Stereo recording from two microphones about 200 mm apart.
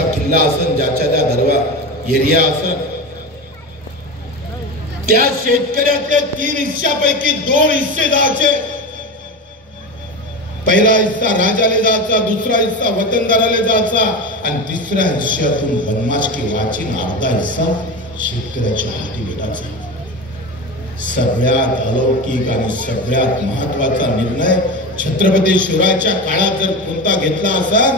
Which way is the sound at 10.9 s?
40° right (ahead or behind).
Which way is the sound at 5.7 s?
45° right (ahead or behind).